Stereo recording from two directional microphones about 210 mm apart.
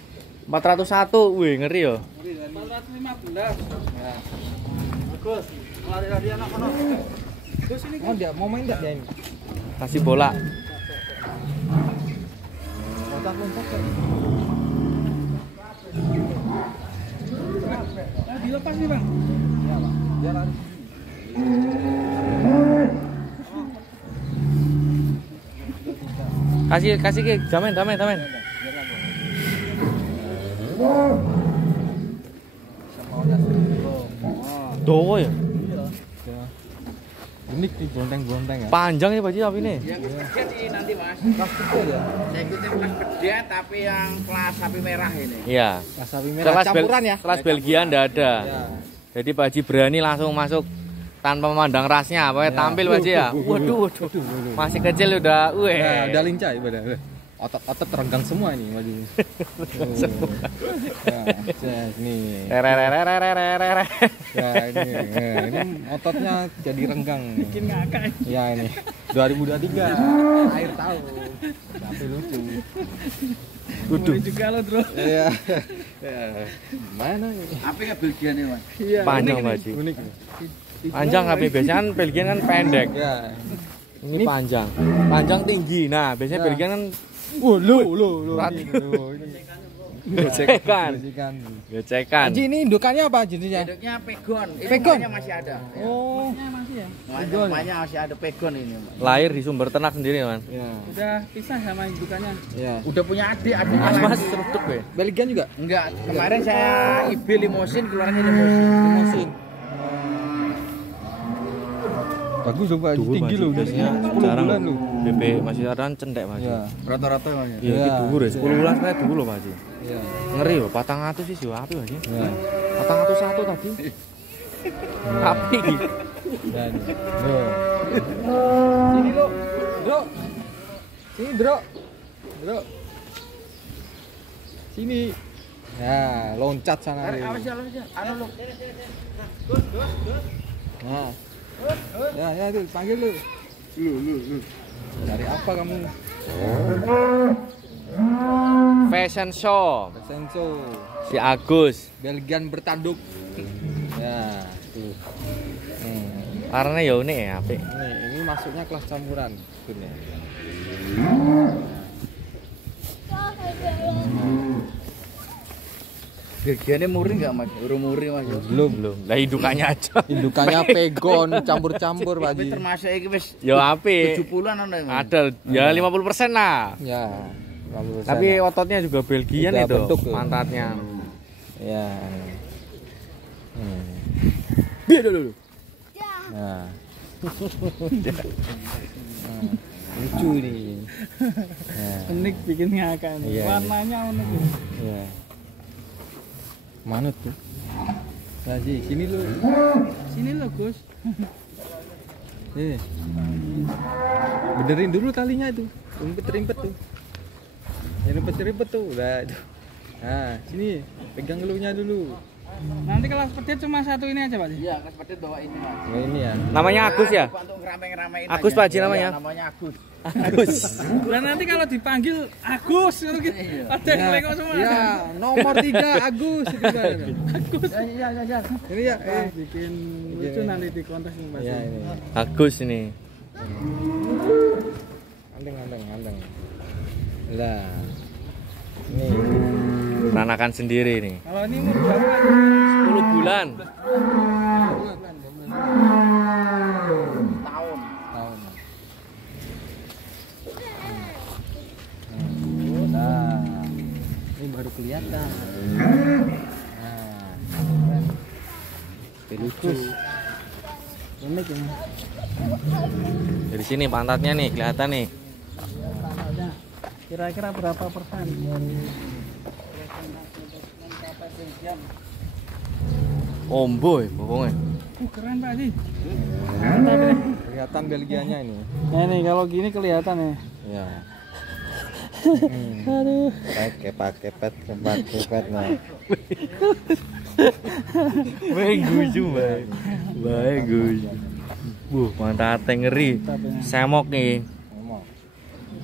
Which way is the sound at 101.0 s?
50° right (ahead or behind).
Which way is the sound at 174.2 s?
45° left (ahead or behind).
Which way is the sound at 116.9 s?
50° left (ahead or behind).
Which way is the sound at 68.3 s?
35° right (ahead or behind).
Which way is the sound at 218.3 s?
10° right (ahead or behind).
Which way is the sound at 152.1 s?
45° right (ahead or behind).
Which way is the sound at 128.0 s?
15° left (ahead or behind).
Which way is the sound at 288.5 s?
5° left (ahead or behind).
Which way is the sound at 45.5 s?
Centre (ahead or behind).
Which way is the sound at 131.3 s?
20° right (ahead or behind).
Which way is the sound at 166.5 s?
50° left (ahead or behind).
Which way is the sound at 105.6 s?
55° left (ahead or behind).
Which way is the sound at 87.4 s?
40° right (ahead or behind).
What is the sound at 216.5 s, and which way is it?
Speech, 10° right (ahead or behind).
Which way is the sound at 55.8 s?
40° right (ahead or behind).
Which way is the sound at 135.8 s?
40° right (ahead or behind).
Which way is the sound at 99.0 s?
10° right (ahead or behind).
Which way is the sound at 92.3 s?
40° right (ahead or behind).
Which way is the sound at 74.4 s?
50° right (ahead or behind).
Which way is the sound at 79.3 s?
5° left (ahead or behind).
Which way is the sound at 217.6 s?
45° left (ahead or behind).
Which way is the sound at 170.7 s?
5° right (ahead or behind).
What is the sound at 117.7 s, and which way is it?
Speech, 35° right (ahead or behind).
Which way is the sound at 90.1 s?
5° left (ahead or behind).